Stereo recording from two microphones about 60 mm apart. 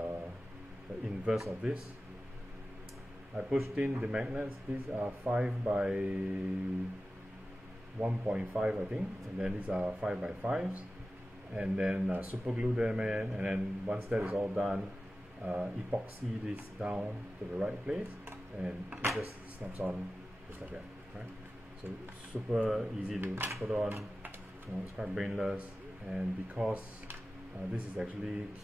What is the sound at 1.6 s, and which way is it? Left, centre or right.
Speech, centre.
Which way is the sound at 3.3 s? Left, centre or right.
Centre.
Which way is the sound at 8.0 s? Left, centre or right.
Centre.